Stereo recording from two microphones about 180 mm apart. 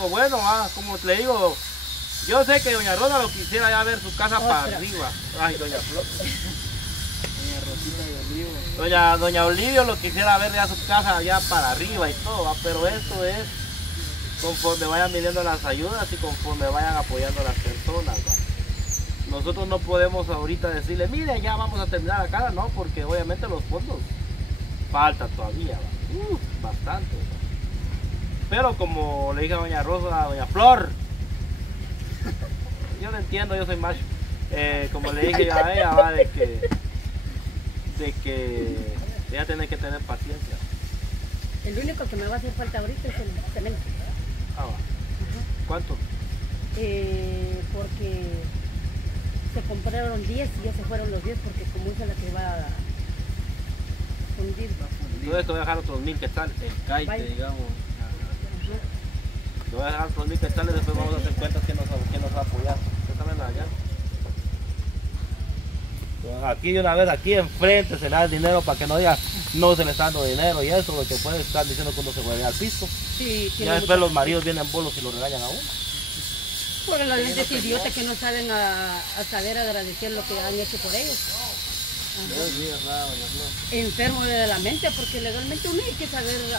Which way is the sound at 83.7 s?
50° left (ahead or behind).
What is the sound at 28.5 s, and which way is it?
Speech, 20° right (ahead or behind).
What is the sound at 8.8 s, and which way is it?
Speech, 25° right (ahead or behind).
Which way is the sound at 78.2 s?
60° left (ahead or behind).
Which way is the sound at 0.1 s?
20° right (ahead or behind).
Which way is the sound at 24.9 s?
20° right (ahead or behind).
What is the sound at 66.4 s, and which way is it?
Speech, 25° right (ahead or behind).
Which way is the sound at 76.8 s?
55° left (ahead or behind).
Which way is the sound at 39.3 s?
20° right (ahead or behind).